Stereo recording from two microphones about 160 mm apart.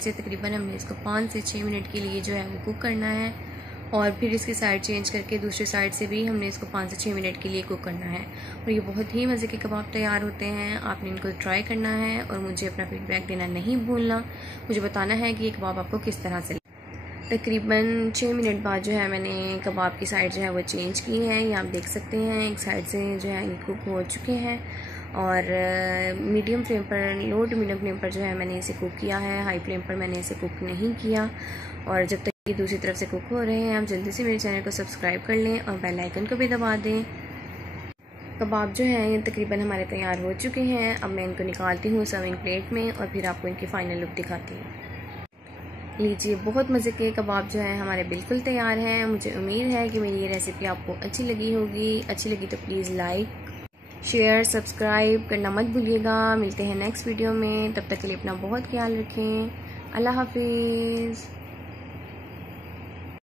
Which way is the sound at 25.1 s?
20° right (ahead or behind).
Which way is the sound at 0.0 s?
30° right (ahead or behind).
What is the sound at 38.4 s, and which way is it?
A woman's voice, 10° right (ahead or behind).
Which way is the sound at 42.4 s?
20° right (ahead or behind).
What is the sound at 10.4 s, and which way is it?
A woman's voice, 30° right (ahead or behind).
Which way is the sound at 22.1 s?
20° right (ahead or behind).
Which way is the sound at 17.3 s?
20° right (ahead or behind).